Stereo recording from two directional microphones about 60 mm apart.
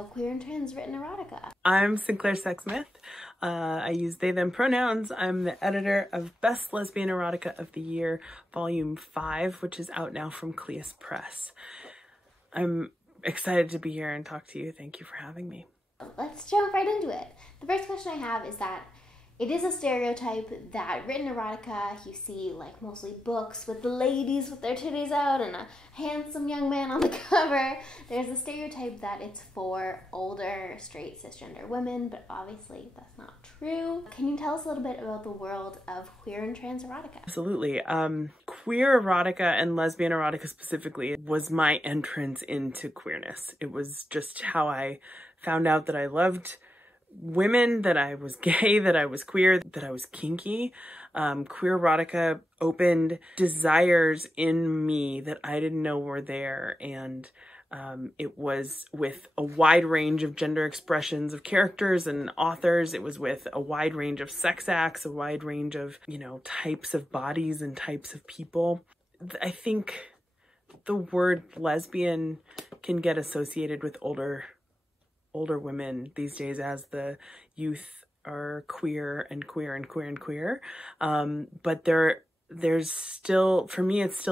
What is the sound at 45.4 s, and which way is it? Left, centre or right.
Speech, right.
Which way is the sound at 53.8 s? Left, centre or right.
Centre.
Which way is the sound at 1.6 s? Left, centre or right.
Right.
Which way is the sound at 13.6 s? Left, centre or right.
Centre.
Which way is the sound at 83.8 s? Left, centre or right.
Centre.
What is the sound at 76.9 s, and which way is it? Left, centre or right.
Speech, centre.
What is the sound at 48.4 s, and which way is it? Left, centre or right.
Speech, right.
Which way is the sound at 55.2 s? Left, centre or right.
Right.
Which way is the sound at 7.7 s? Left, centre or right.
Centre.